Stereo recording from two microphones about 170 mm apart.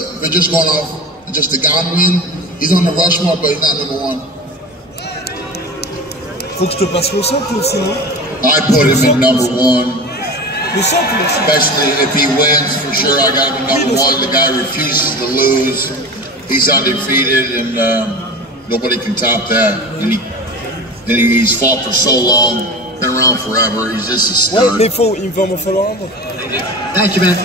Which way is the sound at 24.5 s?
35° left (ahead or behind).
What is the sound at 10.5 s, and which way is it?
Speech, 75° left (ahead or behind).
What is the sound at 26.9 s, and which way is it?
Speech, 65° left (ahead or behind).